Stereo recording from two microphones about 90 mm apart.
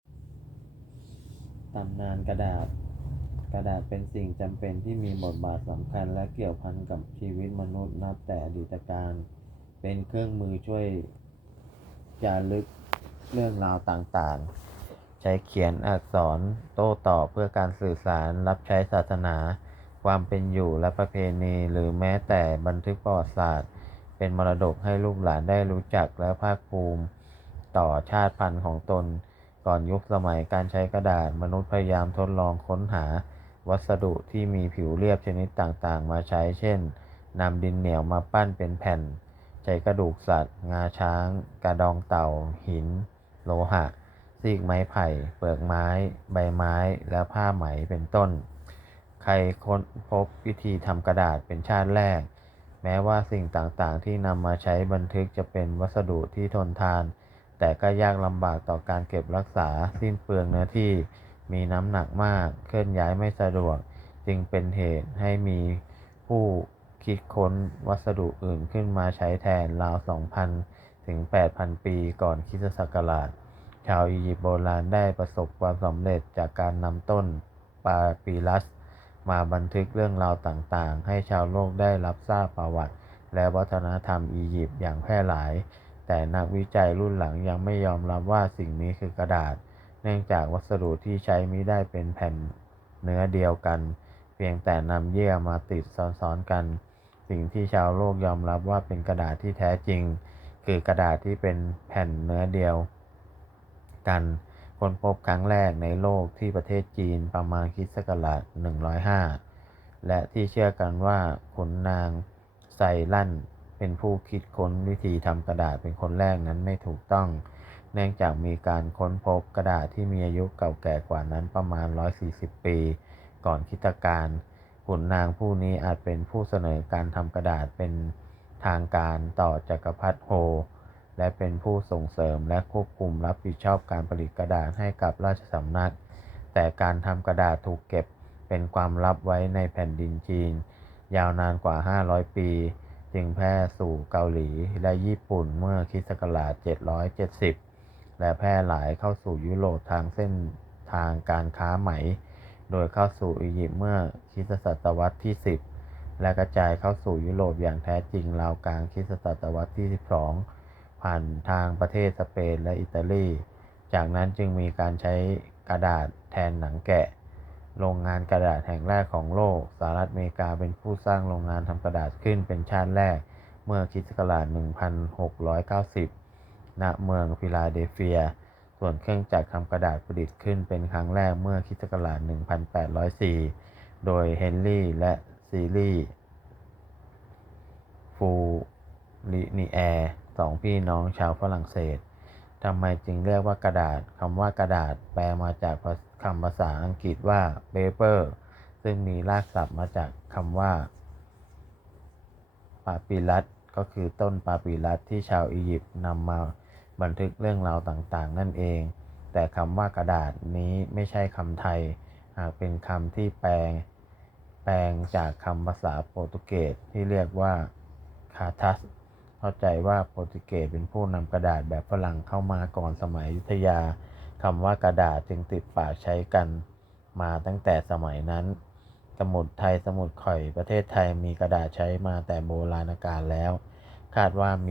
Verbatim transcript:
ตำนานกระดาษกระดาษเป็นสิ่งจำเป็นที่มีบทบาทสำคัญและเกี่ยวพันกับชีวิตมนุษย์นับแต่อดีตการเป็นเครื่องมือช่วยจารึกเรื่องราวต่างๆใช้เขียนอักษรโต้ตอบเพื่อการสื่อสารรับใช้ศาสนาความเป็นอยู่และประเพณีหรือแม้แต่บันทึกประวัติศาสตร์เป็นมรดกให้ลูกหลานได้รู้จักและภาคภูมิต่อชาติพันธุ์ของตนก่อนยุคสมัยการใช้กระดาษมนุษย์พยายามทดลองค้นหาวัสดุที่มีผิวเรียบชนิดต่างๆมาใช้เช่นนำดินเหนียวมาปั้นเป็นแผ่นใช้กระดูกสัตว์งาช้างกระดองเต่าหินโลหะซีกไม้ไผ่เปลือกไม้ใบไม้และผ้าไหมเป็นต้นใครค้นพบวิธีทำกระดาษเป็นชาติแรกแม้ว่าสิ่งต่างๆที่นำมาใช้บันทึกจะเป็นวัสดุที่ทนทานแต่ก็ยากลำบากต่อการเก็บรักษาสิ้นเปลืองเนื้อที่มีน้ำหนักมากเคลื่อนย้ายไม่สะดวกจึงเป็นเหตุให้มีผู้คิดค้นวัสดุอื่นขึ้นมาใช้แทนราว สองพัน ถึง แปดพัน ปีก่อนคริสตศักราชชาวอียิปต์โบราณได้ประสบความสำเร็จจากการนำต้นปาปีรัสมาบันทึกเรื่องราวต่างๆให้ชาวโลกได้รับทราบประวัติและวัฒนธรรมอียิปต์อย่างแพร่หลายแต่นักวิจัยรุ่นหลังยังไม่ยอมรับว่าสิ่งนี้คือกระดาษเนื่องจากวัสดุที่ใช้มิได้เป็นแผ่นเนื้อเดียวกันเพียงแต่นำเยื่อมาติดซ้อนๆกันสิ่งที่ชาวโลกยอมรับว่าเป็นกระดาษที่แท้จริงคือกระดาษที่เป็นแผ่นเนื้อเดียวกันค้นพบครั้งแรกในโลกที่ประเทศจีนประมาณคริสตศักราชหนึ่งร้อยห้าและที่เชื่อกันว่าขุนนางไซรั่นเป็นผู้คิดค้นวิธีทำกระดาษเป็นคนแรกนั้นไม่ถูกต้องเนื่องจากมีการค้นพบกระดาษที่มีอายุเก่าแก่กว่านั้นประมาณหนึ่งร้อยสี่สิบปีก่อนคริสตกาลขุนนางผู้นี้อาจเป็นผู้เสนอการทำกระดาษเป็นทางการต่อจักรพรรดิโฮและเป็นผู้ส่งเสริมและควบคุมรับผิดชอบการผลิตกระดาษให้กับราชสำนักแต่การทำกระดาษถูกเก็บเป็นความลับไว้ในแผ่นดินจีนยาวนานกว่าห้าร้อยปีจึงแพร่สู่เกาหลีและญี่ปุ่นเมื่อคริสตศักราชเจ็ดร้อยเจ็ดสิบและแพร่หลายเข้าสู่ยุโรปทางเส้นทางการค้าไหมโดยเข้าสู่อียิปต์เมื่อคริสตศตวรรษที่สิบและกระจายเข้าสู่ยุโรปอย่างแท้จริงราวกลางคริสตศตวรรษที่สิบสองผ่านทางประเทศสเปนและอิตาลีจากนั้นจึงมีการใช้กระดาษแทนหนังแกะโรงงานกระดาษแห่งแรกของโลกสหรัฐอเมริกาเป็นผู้สร้างโรงงานทำกระดาษขึ้นเป็นชาติแรกเมื่อคริสตศักราชหนึ่งพันหกร้อยเก้าสิบณเมืองฟิลาเดลเฟียส่วนเครื่องจักรทำกระดาษผลิตขึ้นเป็นครั้งแรกเมื่อคริสตศักราชหนึ่งพันแปดร้อยสี่โดยเฮนรี่และซีรีส์ฟูรินีแอร์สองพี่น้องชาวฝรั่งเศสทำไมจึงเรียกว่ากระดาษคำว่ากระดาษแปลมาจากคำภาษาอังกฤษว่า paper ซึ่งมีรากศัพท์มาจากคำว่าปาปิรัสก็คือต้นปาปิรัสที่ชาวอียิปต์นำมาบันทึกเรื่องราวต่างๆนั่นเองแต่คำว่ากระดาษนี้ไม่ใช่คำไทยหากเป็นคำที่แปลงแปลงจากคำภาษาโปรตุเกสที่เรียกว่าคาทัสเข้าใจว่าโปรตุเกสเป็นผู้นำกระดาษแบบฝรั่งเข้ามาก่อนสมัยอยุธยาคำว่ากระดาษจึงติดปากใช้กันมาตั้งแต่สมัยนั้นสมุดไทยสมุดข่อยประเทศไทยมีกระดาษใช้มาแต่โบราณกาลแล้วคาดว่ามี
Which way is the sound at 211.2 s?
20° right (ahead or behind).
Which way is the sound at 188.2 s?
15° right (ahead or behind).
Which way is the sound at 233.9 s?
10° right (ahead or behind).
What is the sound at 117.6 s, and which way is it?
Speech, 20° right (ahead or behind).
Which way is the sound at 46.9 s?
20° right (ahead or behind).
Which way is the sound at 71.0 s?
20° right (ahead or behind).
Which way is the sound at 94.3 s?
20° right (ahead or behind).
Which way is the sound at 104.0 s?
20° right (ahead or behind).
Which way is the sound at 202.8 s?
20° right (ahead or behind).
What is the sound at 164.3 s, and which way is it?
Speech, 20° right (ahead or behind).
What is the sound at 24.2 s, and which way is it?
Speech, 20° right (ahead or behind).